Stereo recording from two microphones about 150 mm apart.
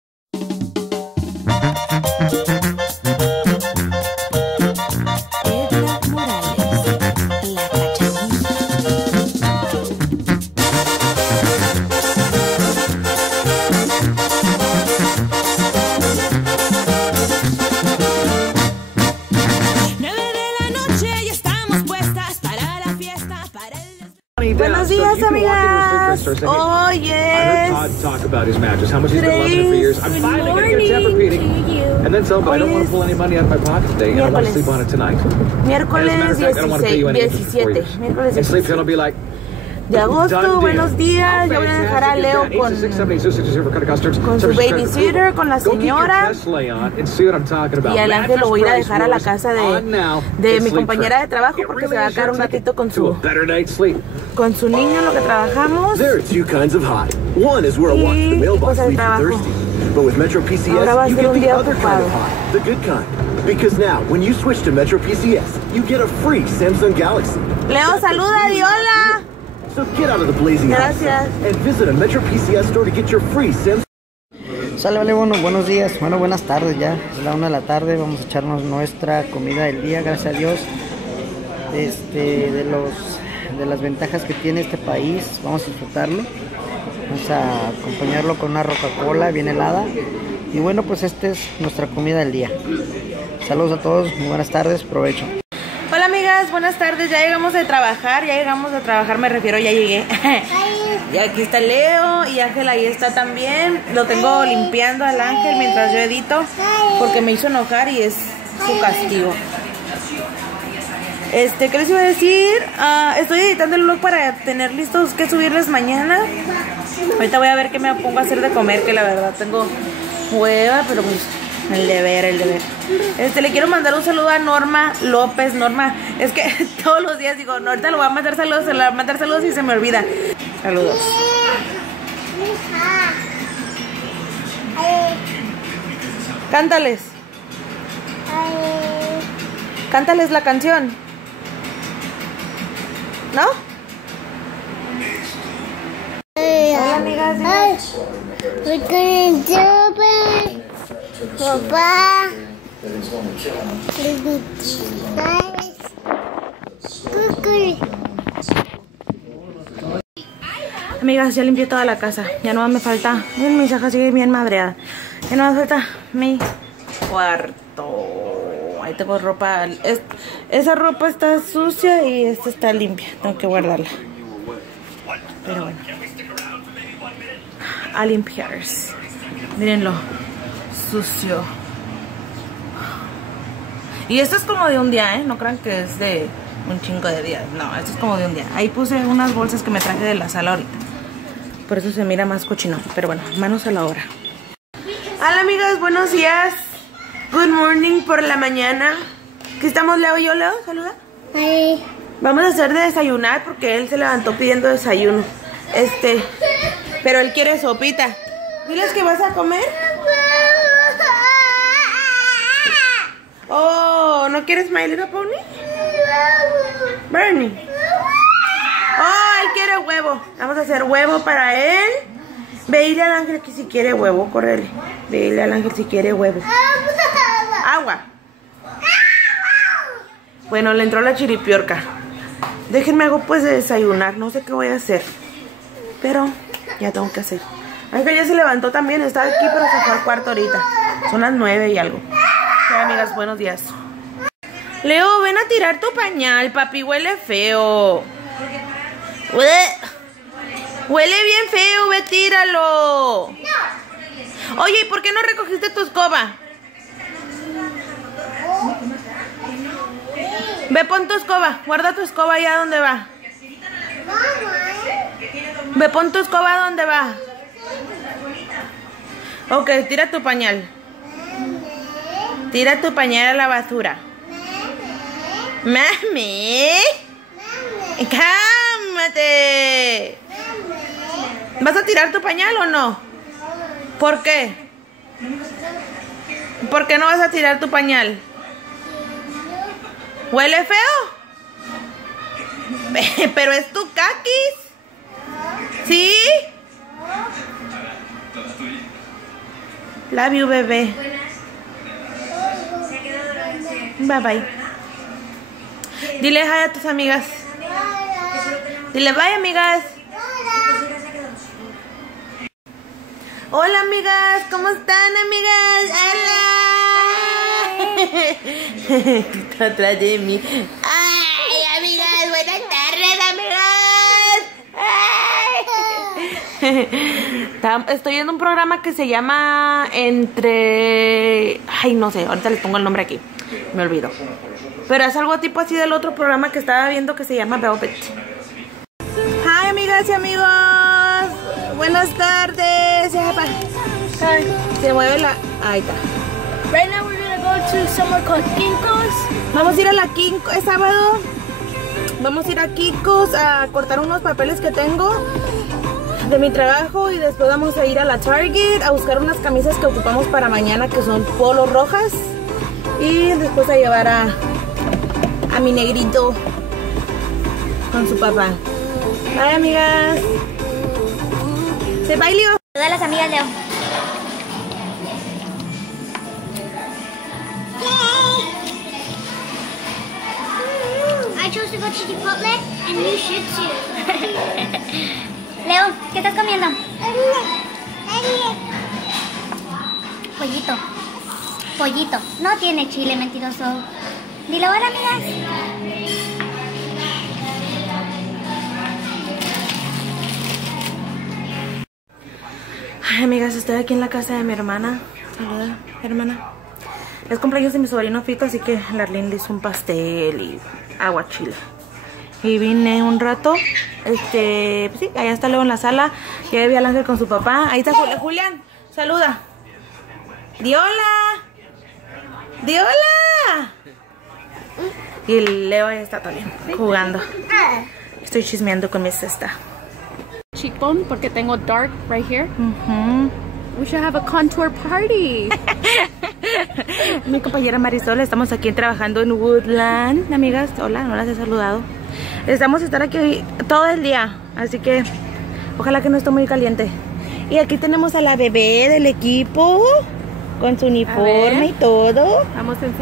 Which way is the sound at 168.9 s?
30° right (ahead or behind).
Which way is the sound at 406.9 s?
15° right (ahead or behind).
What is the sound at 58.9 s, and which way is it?
Speech, 5° right (ahead or behind).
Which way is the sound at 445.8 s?
10° right (ahead or behind).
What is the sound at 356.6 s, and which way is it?
A woman's voice, 35° right (ahead or behind).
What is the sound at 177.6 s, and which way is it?
A woman's voice, 10° right (ahead or behind).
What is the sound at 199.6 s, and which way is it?
A woman's voice, 20° right (ahead or behind).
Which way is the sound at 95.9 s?
5° right (ahead or behind).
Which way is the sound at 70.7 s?
5° left (ahead or behind).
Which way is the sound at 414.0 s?
20° right (ahead or behind).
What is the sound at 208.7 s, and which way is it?
A woman's voice, 45° right (ahead or behind).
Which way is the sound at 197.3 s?
20° right (ahead or behind).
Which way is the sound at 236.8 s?
5° right (ahead or behind).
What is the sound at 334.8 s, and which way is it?
A woman's voice, 5° right (ahead or behind).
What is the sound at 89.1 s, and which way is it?
Speech, 5° right (ahead or behind).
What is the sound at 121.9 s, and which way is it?
A woman's voice, 10° right (ahead or behind).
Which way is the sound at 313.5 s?
20° right (ahead or behind).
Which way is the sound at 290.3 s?
5° right (ahead or behind).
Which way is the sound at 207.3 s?
40° right (ahead or behind).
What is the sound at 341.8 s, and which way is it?
Speech, 20° right (ahead or behind).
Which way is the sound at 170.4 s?
50° right (ahead or behind).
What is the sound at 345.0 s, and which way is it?
A woman's voice, 40° right (ahead or behind).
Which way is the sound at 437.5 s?
20° left (ahead or behind).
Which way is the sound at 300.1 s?
5° right (ahead or behind).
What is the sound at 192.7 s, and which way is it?
A woman's voice, 5° right (ahead or behind).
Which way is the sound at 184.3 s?
10° left (ahead or behind).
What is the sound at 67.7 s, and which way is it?
Speech, 10° right (ahead or behind).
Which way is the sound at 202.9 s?
10° right (ahead or behind).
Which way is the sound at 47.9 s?
Centre (ahead or behind).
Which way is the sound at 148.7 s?
10° left (ahead or behind).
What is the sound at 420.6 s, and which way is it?
Speech, 50° right (ahead or behind).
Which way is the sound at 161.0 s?
10° right (ahead or behind).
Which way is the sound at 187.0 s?
Centre (ahead or behind).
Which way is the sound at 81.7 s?
15° right (ahead or behind).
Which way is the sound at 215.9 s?
20° right (ahead or behind).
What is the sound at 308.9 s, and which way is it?
Speech, centre (ahead or behind).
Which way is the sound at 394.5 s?
15° right (ahead or behind).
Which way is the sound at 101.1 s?
45° right (ahead or behind).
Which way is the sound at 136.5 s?
15° right (ahead or behind).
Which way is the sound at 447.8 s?
25° left (ahead or behind).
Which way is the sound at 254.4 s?
5° right (ahead or behind).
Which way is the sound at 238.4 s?
20° right (ahead or behind).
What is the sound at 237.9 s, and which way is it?
A man's voice, 20° right (ahead or behind).